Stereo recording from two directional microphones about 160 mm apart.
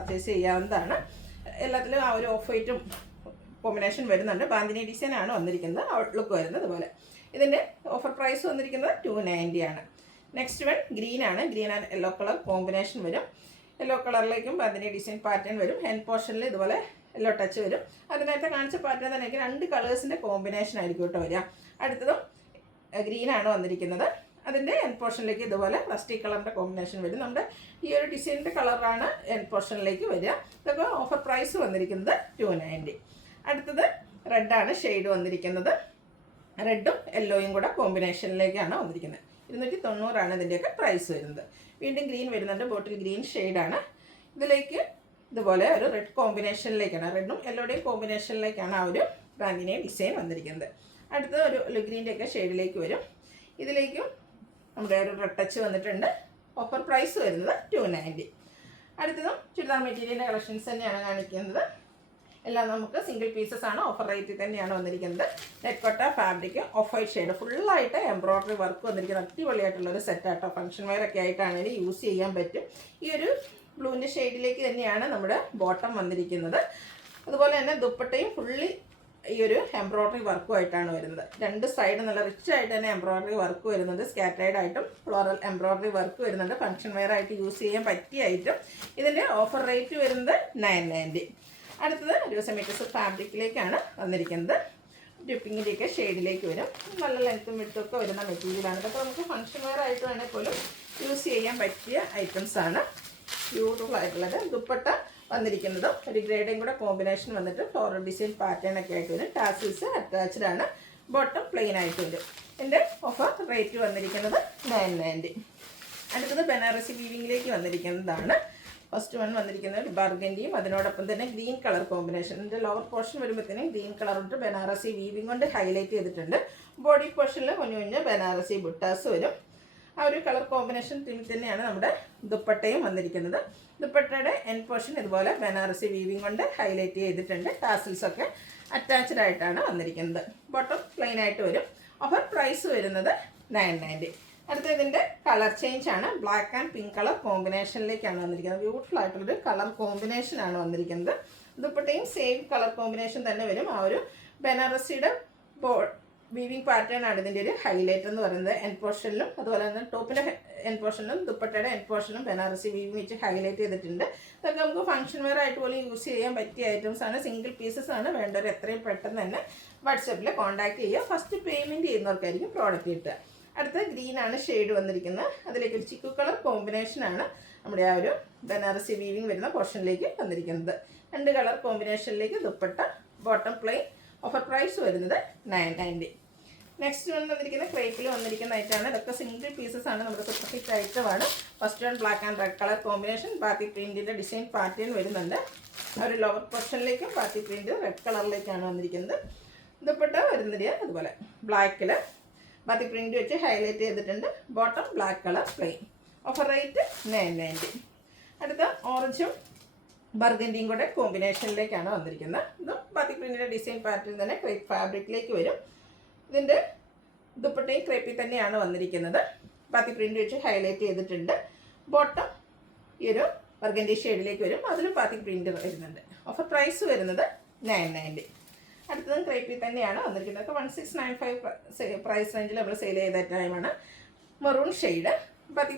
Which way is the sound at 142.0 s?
15° right (ahead or behind).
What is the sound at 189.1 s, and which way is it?
A woman's voice, 15° right (ahead or behind).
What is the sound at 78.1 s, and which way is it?
Speech, 15° right (ahead or behind).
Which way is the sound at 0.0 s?
15° right (ahead or behind).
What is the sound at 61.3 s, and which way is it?
A woman's voice, 10° right (ahead or behind).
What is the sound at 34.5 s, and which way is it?
A woman's voice, 15° right (ahead or behind).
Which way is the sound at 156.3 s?
15° right (ahead or behind).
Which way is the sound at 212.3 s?
15° right (ahead or behind).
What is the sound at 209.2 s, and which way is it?
A woman's voice, 15° right (ahead or behind).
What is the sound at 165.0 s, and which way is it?
A woman's voice, 15° right (ahead or behind).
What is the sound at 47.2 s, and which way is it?
A woman's voice, 15° right (ahead or behind).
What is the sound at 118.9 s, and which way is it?
A woman's voice, 15° right (ahead or behind).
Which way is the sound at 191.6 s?
15° right (ahead or behind).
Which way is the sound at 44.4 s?
15° right (ahead or behind).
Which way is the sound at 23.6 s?
15° right (ahead or behind).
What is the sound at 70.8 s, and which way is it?
Speech, 15° right (ahead or behind).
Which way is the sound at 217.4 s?
15° right (ahead or behind).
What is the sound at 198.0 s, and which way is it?
A woman's voice, 15° right (ahead or behind).